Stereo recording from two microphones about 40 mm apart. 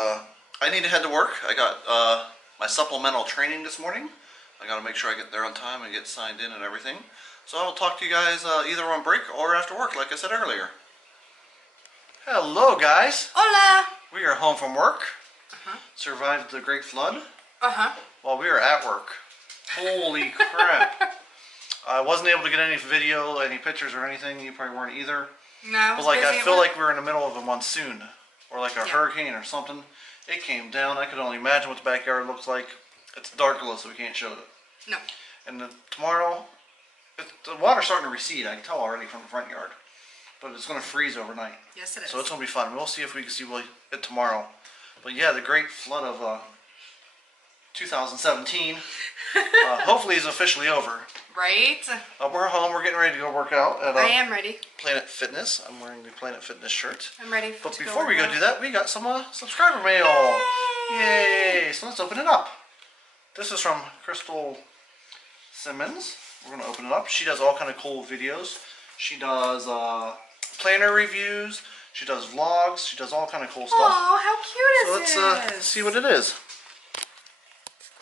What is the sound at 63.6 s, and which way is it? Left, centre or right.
Speech, centre.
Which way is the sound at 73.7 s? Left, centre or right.
Centre.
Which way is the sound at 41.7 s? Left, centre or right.
Centre.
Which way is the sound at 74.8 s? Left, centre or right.
Centre.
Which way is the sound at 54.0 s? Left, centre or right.
Centre.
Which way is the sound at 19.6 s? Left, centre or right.
Centre.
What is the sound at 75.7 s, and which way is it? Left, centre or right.
Speech, left.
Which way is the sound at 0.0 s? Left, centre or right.
Centre.